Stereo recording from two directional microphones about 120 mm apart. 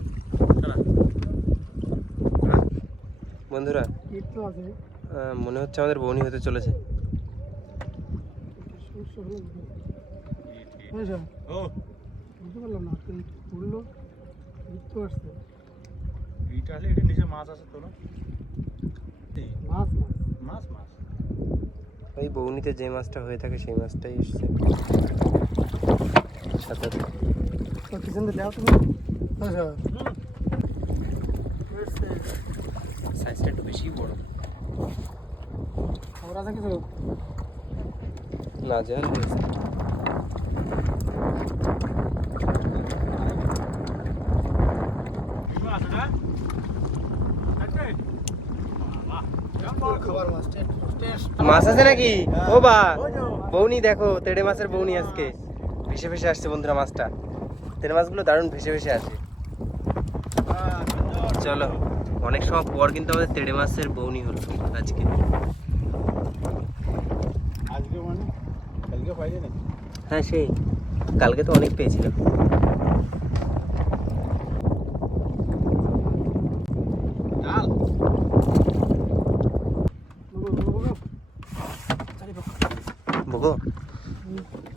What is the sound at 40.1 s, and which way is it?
Clip-clop, 15° left (ahead or behind).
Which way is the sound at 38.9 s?
15° left (ahead or behind).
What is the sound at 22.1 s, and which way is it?
Speech, 25° left (ahead or behind).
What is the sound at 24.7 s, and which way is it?
Boat, centre (ahead or behind).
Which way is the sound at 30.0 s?
5° left (ahead or behind).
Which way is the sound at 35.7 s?
15° left (ahead or behind).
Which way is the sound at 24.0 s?
35° left (ahead or behind).